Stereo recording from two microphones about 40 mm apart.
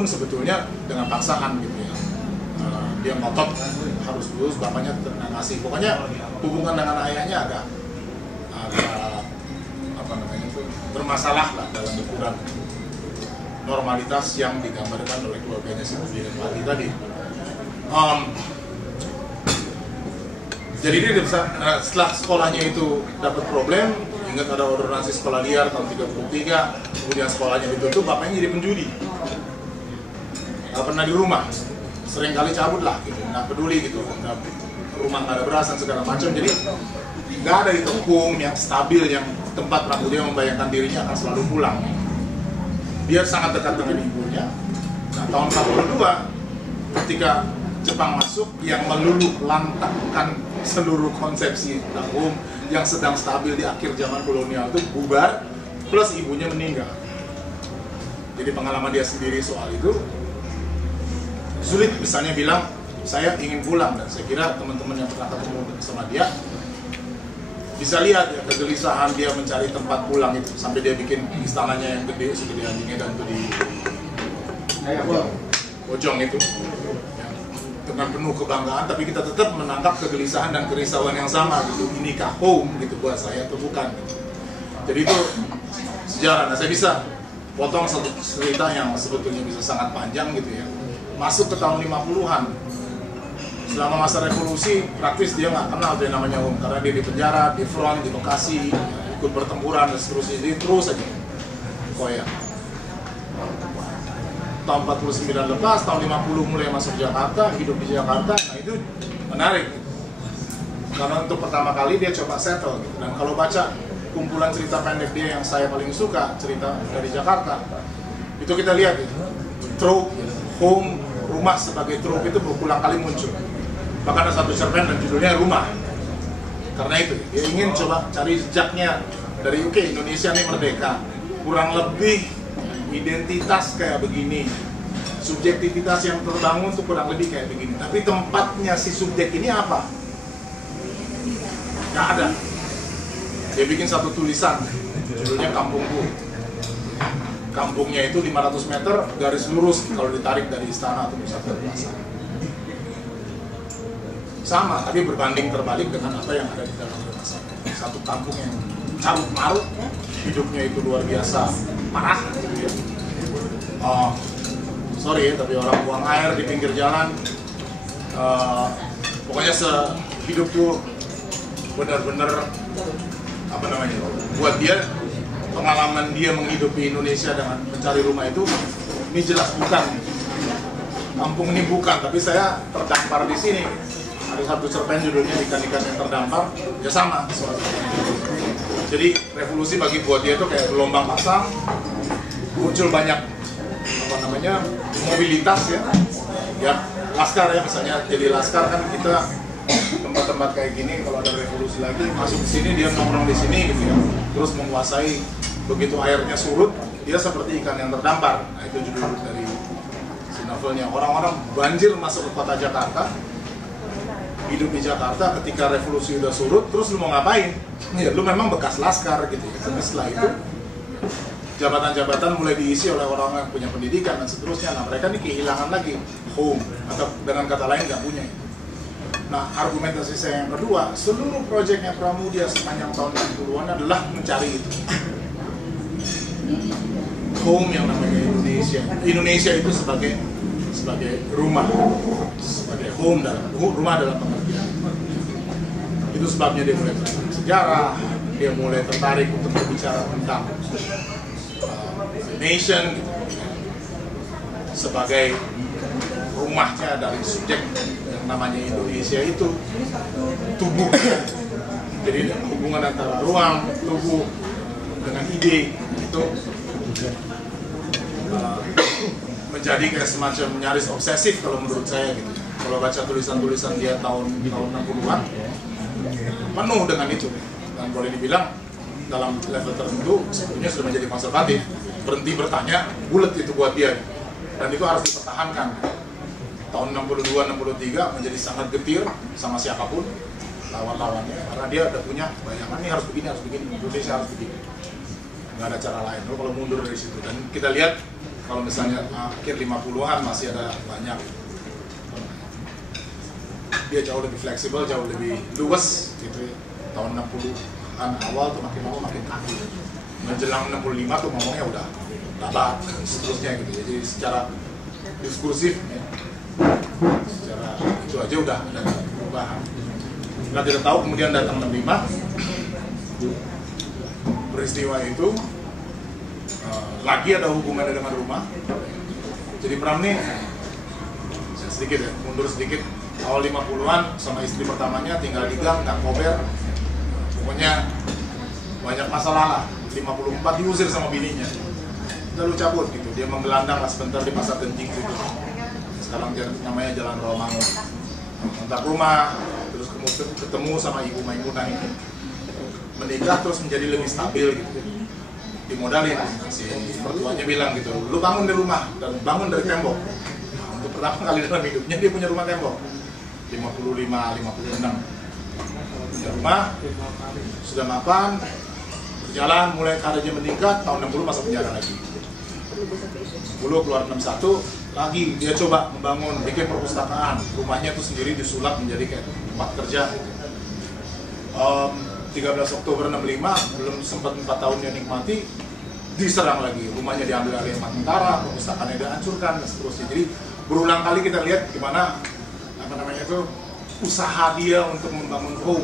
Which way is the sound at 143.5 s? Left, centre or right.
Centre.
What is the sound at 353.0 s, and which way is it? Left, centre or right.
A man's voice, centre.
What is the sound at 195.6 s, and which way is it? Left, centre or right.
A man's voice, centre.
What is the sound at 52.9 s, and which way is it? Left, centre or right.
A man's voice, centre.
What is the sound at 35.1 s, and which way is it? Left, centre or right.
A man's voice, centre.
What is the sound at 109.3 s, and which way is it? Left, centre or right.
A man's voice, centre.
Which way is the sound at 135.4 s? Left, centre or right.
Centre.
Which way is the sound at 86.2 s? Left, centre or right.
Centre.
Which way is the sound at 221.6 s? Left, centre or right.
Centre.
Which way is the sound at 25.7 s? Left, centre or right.
Centre.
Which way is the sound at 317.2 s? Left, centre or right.
Centre.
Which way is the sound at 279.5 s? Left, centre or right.
Centre.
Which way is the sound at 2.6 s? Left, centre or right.
Centre.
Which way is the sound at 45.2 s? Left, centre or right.
Centre.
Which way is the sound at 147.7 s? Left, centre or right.
Centre.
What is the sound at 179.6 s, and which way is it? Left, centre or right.
Speech, centre.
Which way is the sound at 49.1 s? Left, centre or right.
Centre.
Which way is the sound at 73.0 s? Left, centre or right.
Centre.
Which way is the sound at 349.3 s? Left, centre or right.
Centre.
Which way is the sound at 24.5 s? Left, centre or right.
Right.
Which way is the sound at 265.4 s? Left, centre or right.
Centre.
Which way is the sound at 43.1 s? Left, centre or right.
Centre.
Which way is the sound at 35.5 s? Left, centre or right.
Right.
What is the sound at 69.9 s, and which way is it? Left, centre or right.
A man's voice, centre.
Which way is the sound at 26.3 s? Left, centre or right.
Centre.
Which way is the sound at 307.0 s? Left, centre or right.
Centre.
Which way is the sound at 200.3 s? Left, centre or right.
Centre.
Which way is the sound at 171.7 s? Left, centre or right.
Centre.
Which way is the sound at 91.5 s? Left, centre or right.
Centre.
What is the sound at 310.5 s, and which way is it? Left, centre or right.
A man's voice, centre.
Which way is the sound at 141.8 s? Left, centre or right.
Centre.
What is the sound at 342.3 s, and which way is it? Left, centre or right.
A man's voice, centre.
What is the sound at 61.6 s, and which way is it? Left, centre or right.
A man's voice, centre.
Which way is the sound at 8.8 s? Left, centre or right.
Right.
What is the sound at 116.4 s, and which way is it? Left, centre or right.
A man's voice, centre.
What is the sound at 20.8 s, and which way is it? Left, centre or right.
A man's voice, centre.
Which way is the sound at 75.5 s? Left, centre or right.
Right.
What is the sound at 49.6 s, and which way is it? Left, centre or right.
A man's voice, centre.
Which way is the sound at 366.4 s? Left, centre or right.
Centre.